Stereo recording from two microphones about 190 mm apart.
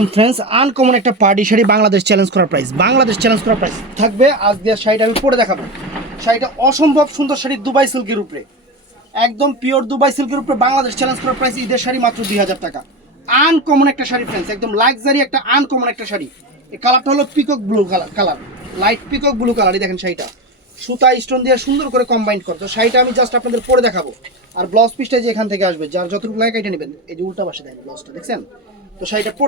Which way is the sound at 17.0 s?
35° right (ahead or behind).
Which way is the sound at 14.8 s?
45° right (ahead or behind).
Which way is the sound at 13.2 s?
45° right (ahead or behind).